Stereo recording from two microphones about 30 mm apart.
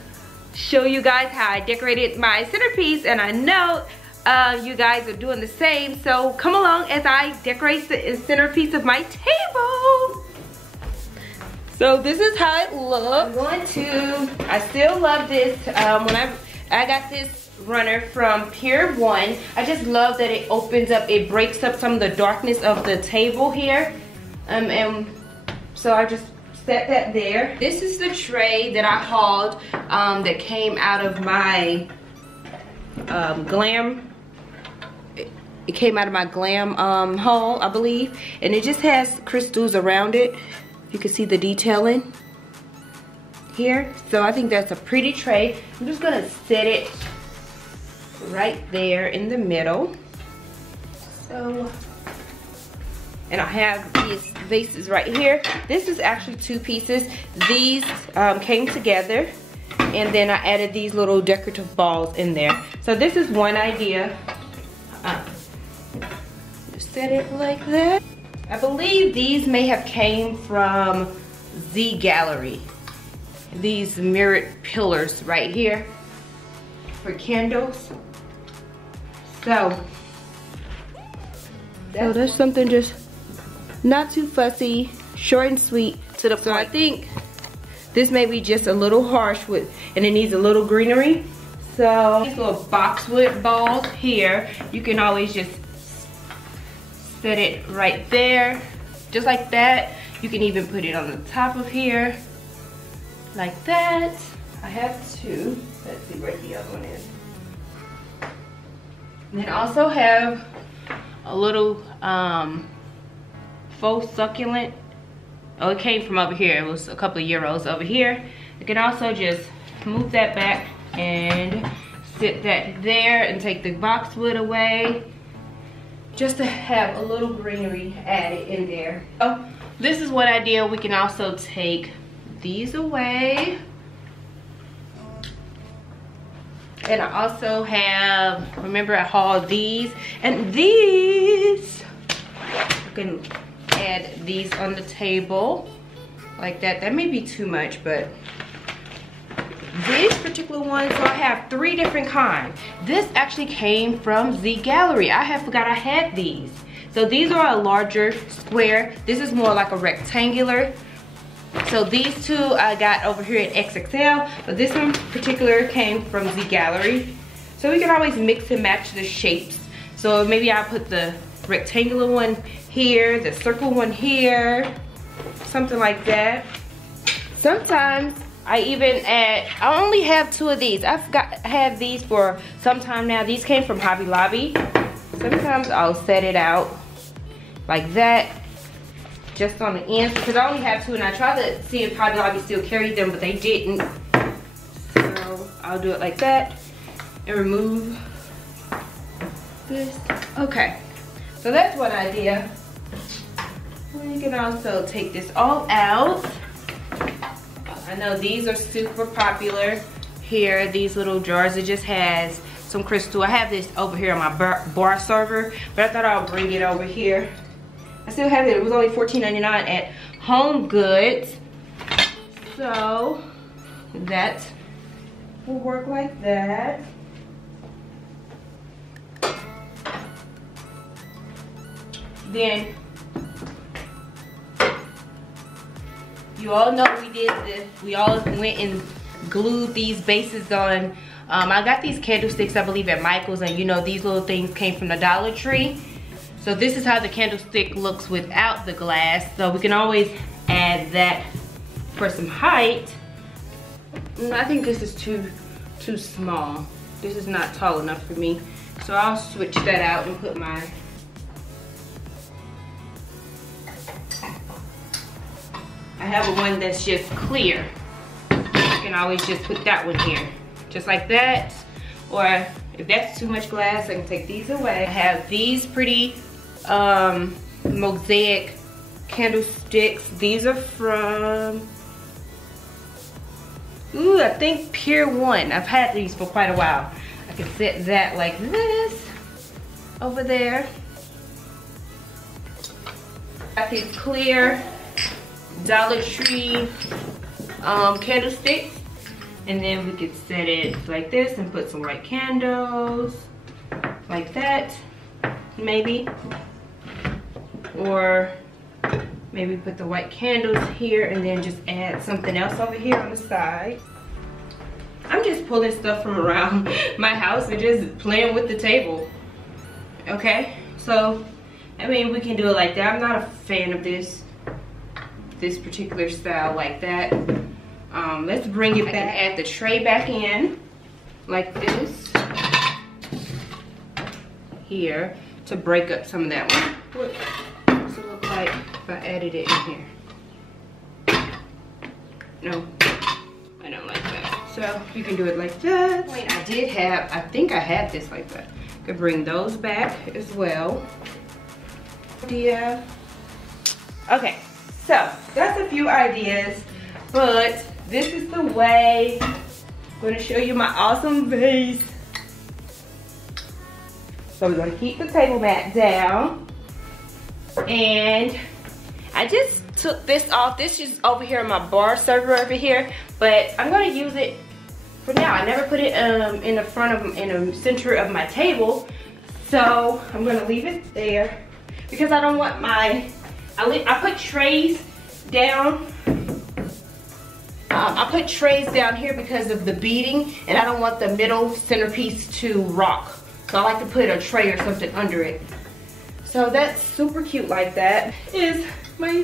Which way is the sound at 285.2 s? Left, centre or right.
Centre.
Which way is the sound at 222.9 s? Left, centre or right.
Centre.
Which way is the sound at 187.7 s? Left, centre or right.
Left.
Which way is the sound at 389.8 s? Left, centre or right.
Right.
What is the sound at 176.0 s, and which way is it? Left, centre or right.
A woman's voice, centre.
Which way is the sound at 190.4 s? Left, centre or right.
Centre.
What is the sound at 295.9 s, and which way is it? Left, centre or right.
Cutlery, right.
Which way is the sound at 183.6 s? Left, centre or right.
Centre.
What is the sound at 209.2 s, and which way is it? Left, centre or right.
Speech, centre.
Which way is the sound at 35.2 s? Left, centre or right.
Right.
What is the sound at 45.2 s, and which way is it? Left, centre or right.
Speech, centre.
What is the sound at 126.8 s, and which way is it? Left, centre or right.
A woman's voice, centre.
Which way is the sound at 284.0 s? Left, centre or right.
Centre.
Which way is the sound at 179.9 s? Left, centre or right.
Left.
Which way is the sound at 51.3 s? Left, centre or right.
Centre.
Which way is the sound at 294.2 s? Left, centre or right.
Centre.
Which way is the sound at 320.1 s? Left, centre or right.
Centre.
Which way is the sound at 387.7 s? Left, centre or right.
Centre.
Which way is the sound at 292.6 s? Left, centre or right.
Centre.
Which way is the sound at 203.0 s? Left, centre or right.
Left.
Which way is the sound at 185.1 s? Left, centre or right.
Left.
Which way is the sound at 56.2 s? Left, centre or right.
Right.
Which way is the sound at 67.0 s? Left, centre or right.
Right.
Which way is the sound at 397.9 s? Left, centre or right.
Centre.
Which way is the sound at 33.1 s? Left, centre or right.
Right.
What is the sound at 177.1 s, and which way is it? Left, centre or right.
Music, left.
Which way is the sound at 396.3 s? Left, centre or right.
Centre.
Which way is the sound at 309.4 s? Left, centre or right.
Centre.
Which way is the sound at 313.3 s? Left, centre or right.
Right.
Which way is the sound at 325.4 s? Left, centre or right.
Right.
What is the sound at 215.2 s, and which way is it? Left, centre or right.
A woman's voice, centre.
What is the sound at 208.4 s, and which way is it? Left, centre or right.
A woman's voice, left.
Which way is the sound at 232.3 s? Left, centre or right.
Centre.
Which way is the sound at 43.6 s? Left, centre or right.
Right.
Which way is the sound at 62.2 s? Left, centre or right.
Centre.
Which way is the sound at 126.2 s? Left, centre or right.
Left.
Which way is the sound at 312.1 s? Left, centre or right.
Centre.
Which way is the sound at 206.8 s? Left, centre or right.
Centre.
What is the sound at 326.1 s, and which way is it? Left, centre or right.
Speech, centre.